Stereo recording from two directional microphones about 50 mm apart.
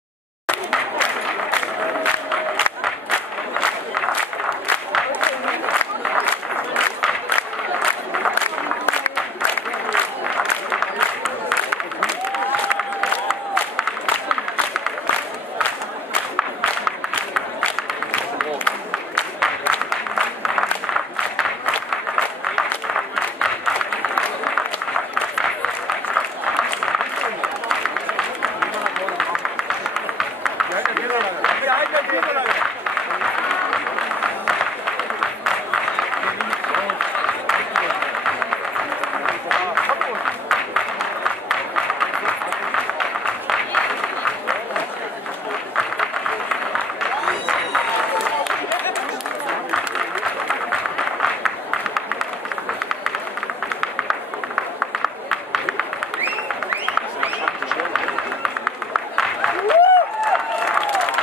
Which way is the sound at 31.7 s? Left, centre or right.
Right.